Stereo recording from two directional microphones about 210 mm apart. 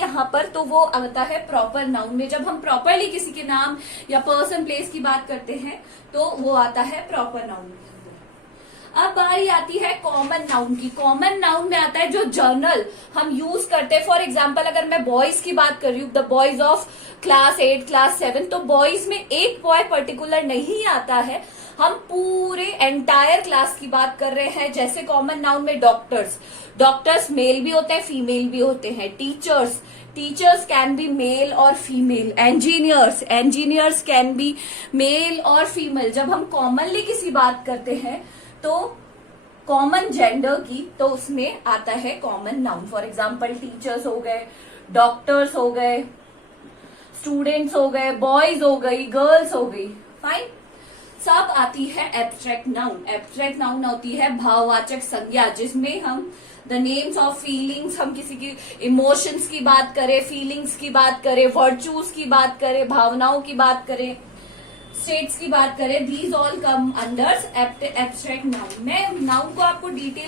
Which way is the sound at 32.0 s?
50° left (ahead or behind).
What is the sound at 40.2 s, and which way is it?
A woman's voice, 10° left (ahead or behind).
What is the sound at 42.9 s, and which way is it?
A woman's voice, 10° left (ahead or behind).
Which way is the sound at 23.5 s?
35° left (ahead or behind).